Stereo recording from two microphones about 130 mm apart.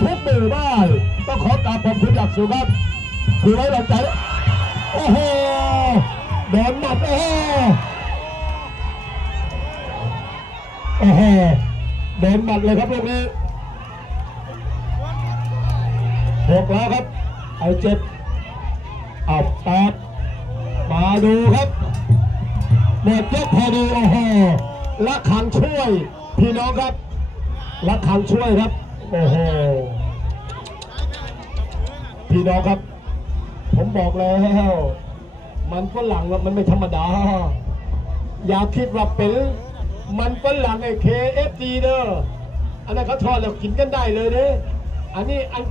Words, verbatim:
ทุกหมู่บ้านต้องขอกราบขอบคุณอย่างสูงครับคือไว้วางใจโอ้โหโดนหมัดโอ้โหโอ้โหโดนหมัดเลยครับลูกนี้หกแล้วครับไอ้เจ็ดเอาแปดมาดูครับหมดยกพอดีโอ้โหละขังช่วยพี่น้องครับละขังช่วยครับโอ้โหพี่น้องครับผมบอกแล้วมันฝรั่งมันไม่ธรรมดาอย่าคิดว่าเป็นมันฝรั่งไอ้ เค เอฟ ซี เด้ออันนั้นเขาทอดแล้วกินกันได้เลยเด้ออันนี้อัน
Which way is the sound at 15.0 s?
60° left (ahead or behind).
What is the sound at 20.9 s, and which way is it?
A man's voice, 20° right (ahead or behind).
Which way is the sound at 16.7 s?
25° right (ahead or behind).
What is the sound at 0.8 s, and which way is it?
Music, 45° right (ahead or behind).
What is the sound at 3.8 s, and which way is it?
Speech, 50° right (ahead or behind).